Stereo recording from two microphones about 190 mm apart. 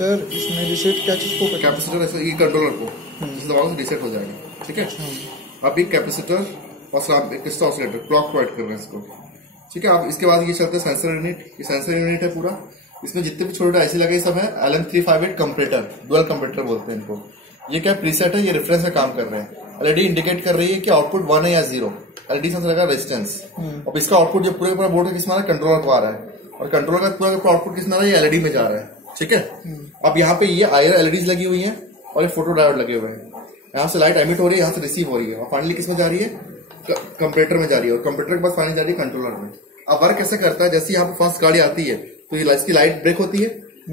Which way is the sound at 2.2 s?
55° right (ahead or behind).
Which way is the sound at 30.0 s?
40° right (ahead or behind).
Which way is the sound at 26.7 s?
40° right (ahead or behind).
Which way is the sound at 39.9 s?
55° right (ahead or behind).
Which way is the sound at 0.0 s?
20° right (ahead or behind).